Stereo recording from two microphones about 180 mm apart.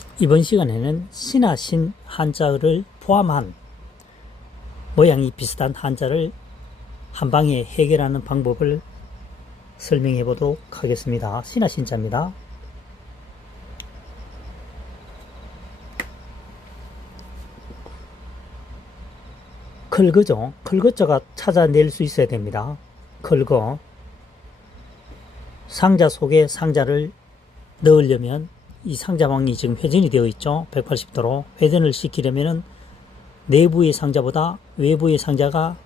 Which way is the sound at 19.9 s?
20° left (ahead or behind).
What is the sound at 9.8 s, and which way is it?
Speech, 45° left (ahead or behind).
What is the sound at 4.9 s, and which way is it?
Speech, 35° left (ahead or behind).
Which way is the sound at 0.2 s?
25° left (ahead or behind).